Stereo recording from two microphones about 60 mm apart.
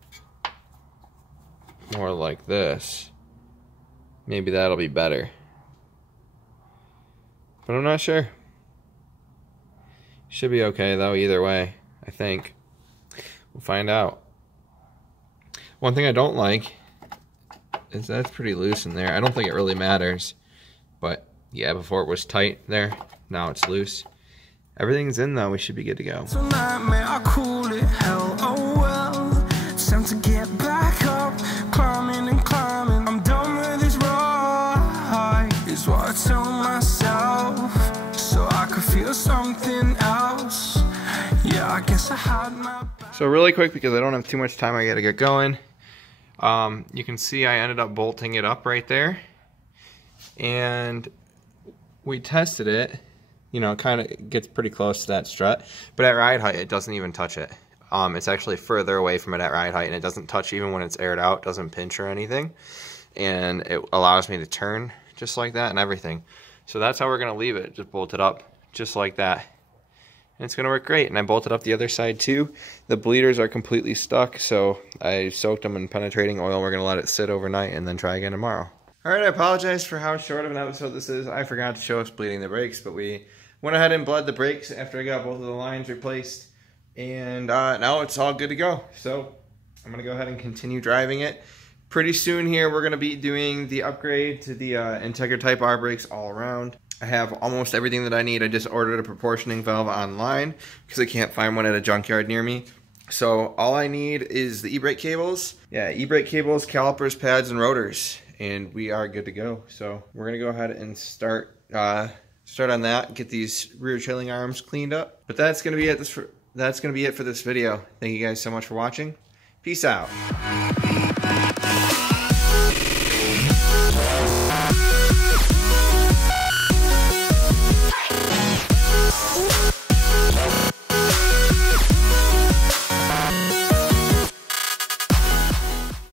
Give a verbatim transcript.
more like this, maybe that'll be better. But I'm not sure. Should be okay though either way, I think. We'll find out. One thing I don't like is that's pretty loose in there. I don't think it really matters, but yeah, before it was tight there, now it's loose. Everything's in though, we should be good to go. Tonight, man, I cool it, hell, oh well. Time to get back up, climbing and climbing. I'm done with this ride, is what I tell myself, so I could feel something else. Yeah, I guess I had my back. So really quick, because I don't have too much time, I gotta get going. Um, you can see I ended up bolting it up right there, and we tested it. You know, kind of gets pretty close to that strut, but at ride height it doesn't even touch it. Um, it's actually further away from it at ride height, and it doesn't touch even when it's aired out, doesn't pinch or anything, and it allows me to turn just like that and everything. So that's how we're going to leave it, just bolt it up just like that, and it's going to work great. And I bolted up the other side too. The bleeders are completely stuck, so I soaked them in penetrating oil. We're going to let it sit overnight and then try again tomorrow. Alright, I apologize for how short of an episode this is. I forgot to show us bleeding the brakes, but we went ahead and bled the brakes after I got both of the lines replaced, and uh, now it's all good to go. So I'm going to go ahead and continue driving it. Pretty soon here we're going to be doing the upgrade to the uh, Integra Type R brakes all around. I have almost everything that I need. I just ordered a proportioning valve online because I can't find one at a junkyard near me. So all I need is the e-brake cables. Yeah, e-brake cables, calipers, pads, and rotors, and we are good to go. So we're going to go ahead and start... Uh, Start on that, get these rear trailing arms cleaned up. But that's gonna be it. This for, that's gonna be it for this video. Thank you guys so much for watching. Peace out.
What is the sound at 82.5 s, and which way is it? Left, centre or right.
Speech, right.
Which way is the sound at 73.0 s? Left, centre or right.
Left.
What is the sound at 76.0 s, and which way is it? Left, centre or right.
Speech, left.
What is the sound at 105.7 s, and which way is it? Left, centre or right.
Speech, left.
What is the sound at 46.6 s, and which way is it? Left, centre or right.
Speech, left.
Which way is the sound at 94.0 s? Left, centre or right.
Left.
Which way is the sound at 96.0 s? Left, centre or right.
Left.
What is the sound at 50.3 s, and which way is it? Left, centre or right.
Speech, left.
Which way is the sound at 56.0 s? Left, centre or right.
Left.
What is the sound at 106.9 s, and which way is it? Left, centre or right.
Speech, centre.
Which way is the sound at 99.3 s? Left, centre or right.
Left.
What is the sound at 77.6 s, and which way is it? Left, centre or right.
Speech, left.